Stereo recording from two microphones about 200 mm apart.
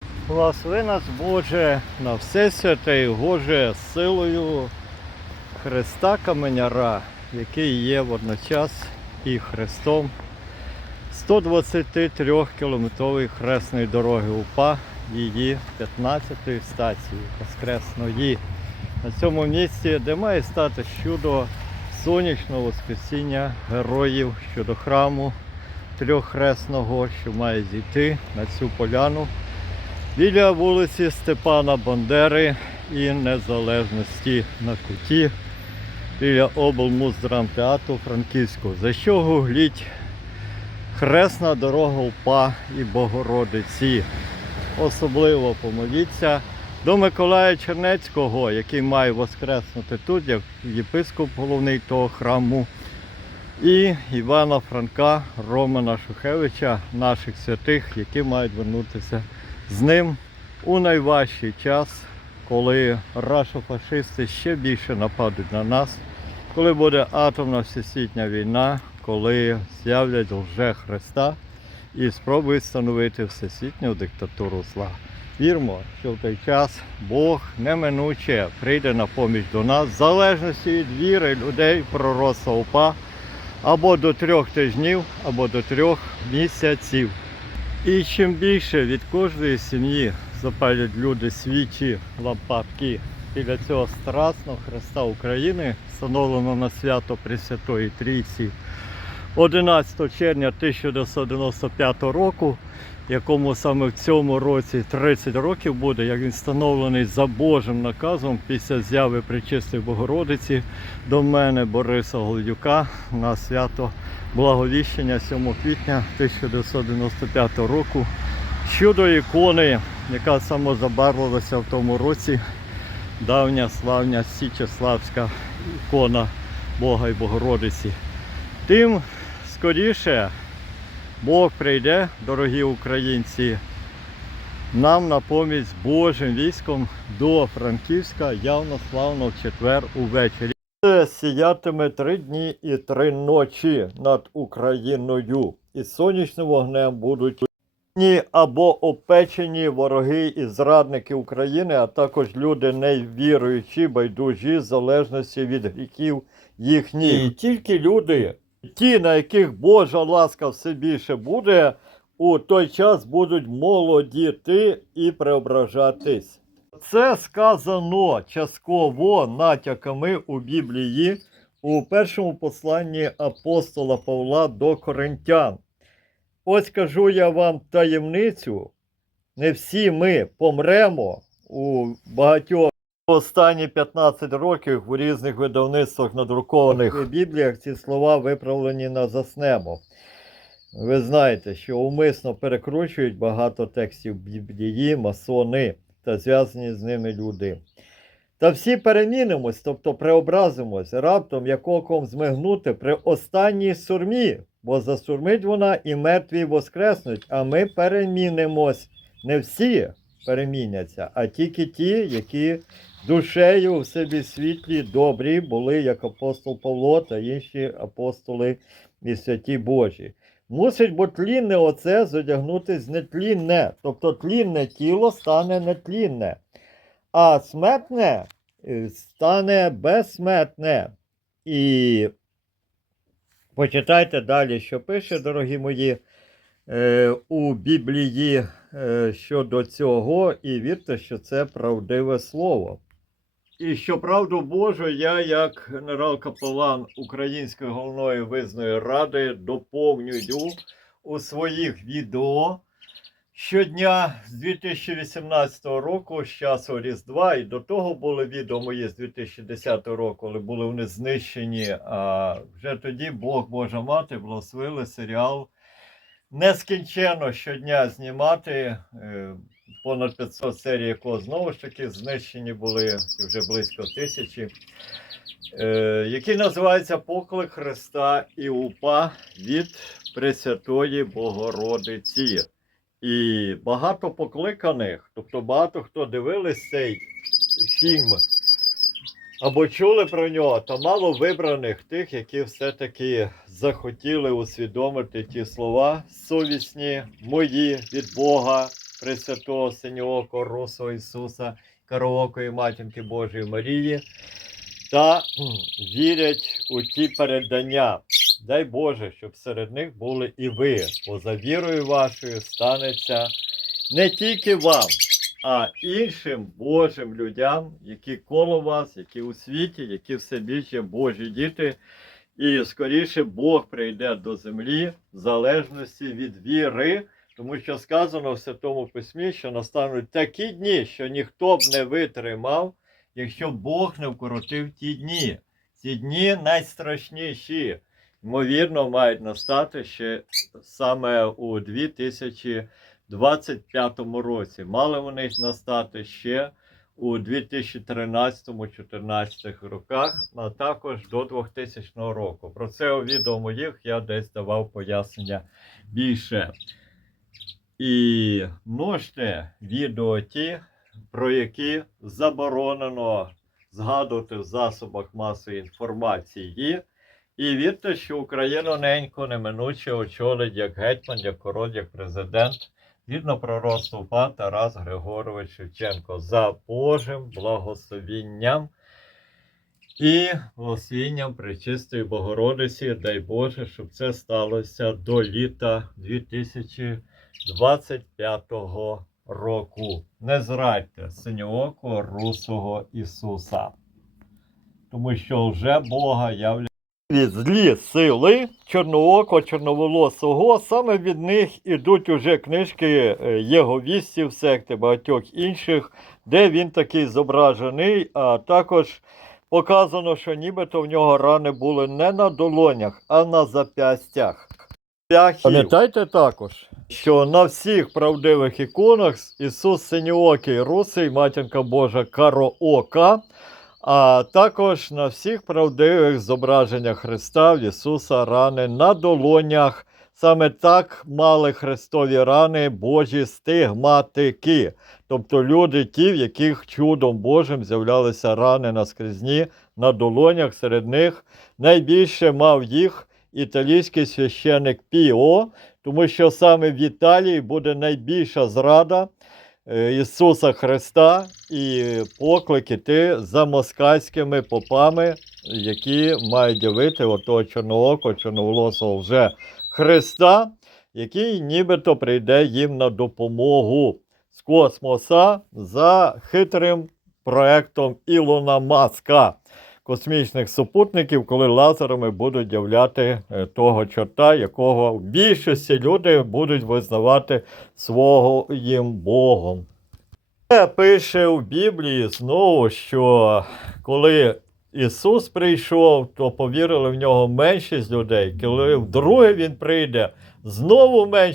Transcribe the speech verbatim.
Благослови нас, Боже, на все святе і Боже силою Христа Каменяра, який є водночас і Христом сто двадцять три кілометрової хресної дороги УПА, її п'ятнадцятої стації Воскресної. На цьому місці, де має стати чудо сонячного воскресіння героїв щодо храму Трьоххресного, що має зійти на цю поляну біля вулиці Степана Бандери і Незалежності на куті біля облмуздрамтеатру Франківського, за що гугліть хресна дорога УПА і Богородиці. Особливо помоліться до Миколая Чернецького, який має воскреснути тут, як єпископ головний того храму, і Івана Франка, Романа Шухевича, наших святих, які мають вернутися з ним у найважчий час, коли рашофашисти ще більше нападуть на нас, коли буде атомна всесвітня війна, коли з'являть лже-Христа і спробують встановити всесвітню диктатуру зла. Вірмо, що в той час Бог неминуче прийде на поміч до нас, в залежності від віри людей пророцтва УПА, або до трьох тижнів, або до трьох місяців. І чим більше від кожної сім'ї запалять люди свічі, лампадки біля цього страсного Хреста України, встановлено на свято Пресвятої Трійці одинадцятого червня тисяча дев'ятсот дев'яносто п'ятого року, якому саме в цьому році тридцять років буде, як він встановлений за Божим наказом після з'яви Пречистої Богородиці до мене, Бориса Голодюка, на свято Благовіщення сьомого квітня тисяча дев'ятсот дев'яносто п'ятого року. Чудо ікони, яка самозабарвилася в тому році, давня славня Січеславська ікона Бога і Богородиці. Тим скоріше Бог прийде, дорогі українці, нам на поміч з Божим військом до Франківська явнославно в четвер увечері. Сіятиме три дні і три ночі над Україною, і сонячним вогнем будуть або опечені вороги і зрадники України, а також люди невіруючі, байдужі, в залежності від гріхів їхніх. І тільки люди, ті, на яких Божа ласка все більше буде, у той час будуть молодіти і преображатись. Це сказано частково натяками у Біблії у першому посланні апостола Павла до Коринтян. Ось кажу я вам таємницю, не всі ми помремо. У багатьох останні п'ятнадцять років у різних видавництвах надрукованих Бібліях ці слова виправлені на заснемо. Ви знаєте, що умисно перекручують багато текстів Біблії масони та зв'язані з ними люди. Та всі перемінимось, тобто преобразимось, раптом як оком змигнути при останній сурмі, бо засурмить вона і мертві воскреснуть, а ми перемінимось. Не всі переміняться, а тільки ті, які душею в собі світлі, добрі були, як апостол Павло та інші апостоли і святі Божі. Мусить бо тлінне оце зодягнутись нетлінне, тобто тлінне тіло стане нетлінне, а смертне стане безсмертне. І почитайте далі, що пише, дорогі мої, у Біблії щодо цього, і вірте, що це правдиве слово. І що правду Божу я, як генерал-капелан Української головної виїзної ради, доповнюю у своїх відео Щодня з дві тисячі вісімнадцятого року, з часу Різдва, і до того були відео мої з дві тисячі десятого року, коли були вони знищені, а вже тоді Бог, Божа Мати благословили серіал нескінченно щодня знімати, понад п'ятсот серій, якого знову ж таки знищені були, вже близько тисячі, який називається «Поклик Христа і УПА від Пресвятої Богородиці». І багато покликаних, тобто багато хто дивились цей фільм або чули про нього, та мало вибраних тих, які все-таки захотіли усвідомити ті слова совісні мої від Бога, Пресвятого Синьоокого Русого Ісуса, Караокої Матінки Божої Марії, та вірять у ті передання. Дай Боже, щоб серед них були і ви, бо за вірою вашою станеться не тільки вам, а іншим Божим людям, які коло вас, які у світі, які все більше Божі діти. І скоріше Бог прийде до землі в залежності від віри, тому що сказано в Святому Письмі, що настануть такі дні, що ніхто б не витримав, якщо Бог не вкоротив ті дні. Ці дні найстрашніші. Ймовірно, мають настати ще саме у дві тисячі двадцять п'ятому році. Мали вони настати ще у дві тисячі тринадцятому-чотирнадцятому роках, а також до двохтисячного року. Про це у відео моїх я десь давав пояснення більше. І множте відео ті, про які заборонено згадувати в засобах масової інформації. І вірте, що Україну ненько неминуче очолить як гетьман, як король, як президент, згідно пророцтва УПА Тарас Григорович Шевченко, за Божим благословінням і благословінням Пречистої Богородиці. Дай Боже, щоб це сталося до літа дві тисячі двадцять п'ятого року. Не зрадьте Синьоокого Русого Ісуса, тому що вже Бога являє злі сили чорноокого, чорноволосого, саме від них ідуть уже книжки єговістів, секти, багатьох інших, де він такий зображений, а також показано, що нібито в нього рани були не на долонях, а на зап'ястях. Пам'ятайте також, що на всіх правдивих іконах Ісус Синьоокий Русий, Матінка Божа Кароока, а також на всіх правдивих зображеннях Христа в Ісуса рани на долонях. Саме так мали христові рани Божі стигматики. Тобто люди ті, в яких чудом Божим з'являлися рани наскрізні на долонях. Серед них найбільше мав їх італійський священик Піо, тому що саме в Італії буде найбільша зрада Ісуса Христа і поклик іти за москальськими попами, які мають явити отого чорноокого, чорноволосого вже Христа, який нібито прийде їм на допомогу з космоса за хитрим проектом Ілона Маска космічних супутників, коли лазерами будуть являти того чорта, якого в більшості люди будуть визнавати свого їм Богом. Це пише у Біблії знову, що коли Ісус прийшов, то повірили в нього меншість людей. Коли вдруге Він прийде, знову меншість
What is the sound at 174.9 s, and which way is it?
Speech, 5° left (ahead or behind).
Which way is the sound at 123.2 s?
10° left (ahead or behind).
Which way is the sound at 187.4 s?
15° right (ahead or behind).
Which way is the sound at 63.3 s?
25° left (ahead or behind).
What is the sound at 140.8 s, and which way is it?
Speech, 20° right (ahead or behind).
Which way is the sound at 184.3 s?
10° right (ahead or behind).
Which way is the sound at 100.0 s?
5° right (ahead or behind).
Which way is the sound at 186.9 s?
Centre (ahead or behind).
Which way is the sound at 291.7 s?
Centre (ahead or behind).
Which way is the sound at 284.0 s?
5° left (ahead or behind).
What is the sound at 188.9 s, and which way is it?
Speech, 15° right (ahead or behind).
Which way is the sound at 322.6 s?
10° right (ahead or behind).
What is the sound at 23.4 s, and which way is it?
Speech, 5° right (ahead or behind).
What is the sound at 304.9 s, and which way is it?
Speech, centre (ahead or behind).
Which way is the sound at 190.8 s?
10° right (ahead or behind).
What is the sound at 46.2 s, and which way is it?
Speech, 10° left (ahead or behind).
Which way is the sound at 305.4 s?
15° left (ahead or behind).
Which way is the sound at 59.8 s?
5° left (ahead or behind).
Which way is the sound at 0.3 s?
Centre (ahead or behind).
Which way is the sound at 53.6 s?
5° left (ahead or behind).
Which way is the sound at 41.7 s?
30° left (ahead or behind).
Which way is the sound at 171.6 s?
15° right (ahead or behind).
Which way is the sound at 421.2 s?
5° right (ahead or behind).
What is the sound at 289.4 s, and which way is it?
Speech, 5° left (ahead or behind).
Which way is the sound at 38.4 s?
Centre (ahead or behind).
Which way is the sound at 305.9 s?
5° right (ahead or behind).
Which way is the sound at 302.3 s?
5° left (ahead or behind).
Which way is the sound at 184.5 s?
20° right (ahead or behind).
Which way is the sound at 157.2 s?
35° right (ahead or behind).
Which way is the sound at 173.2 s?
Centre (ahead or behind).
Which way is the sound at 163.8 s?
35° right (ahead or behind).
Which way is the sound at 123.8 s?
20° left (ahead or behind).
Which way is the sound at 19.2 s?
5° right (ahead or behind).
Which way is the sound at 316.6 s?
10° right (ahead or behind).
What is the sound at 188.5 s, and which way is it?
Speech, centre (ahead or behind).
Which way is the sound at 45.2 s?
25° left (ahead or behind).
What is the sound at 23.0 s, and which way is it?
Speech, 10° right (ahead or behind).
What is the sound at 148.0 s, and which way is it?
Speech, 20° right (ahead or behind).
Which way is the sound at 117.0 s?
10° left (ahead or behind).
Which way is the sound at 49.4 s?
25° left (ahead or behind).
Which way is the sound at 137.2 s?
25° left (ahead or behind).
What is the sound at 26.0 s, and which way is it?
Speech, 10° left (ahead or behind).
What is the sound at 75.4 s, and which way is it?
Speech, 15° left (ahead or behind).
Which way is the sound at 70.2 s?
10° left (ahead or behind).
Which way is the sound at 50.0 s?
10° left (ahead or behind).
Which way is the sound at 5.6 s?
5° right (ahead or behind).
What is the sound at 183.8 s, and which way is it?
Speech, 20° right (ahead or behind).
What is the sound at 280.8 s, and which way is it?
Speech, 5° right (ahead or behind).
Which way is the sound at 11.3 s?
Centre (ahead or behind).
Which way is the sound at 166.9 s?
10° right (ahead or behind).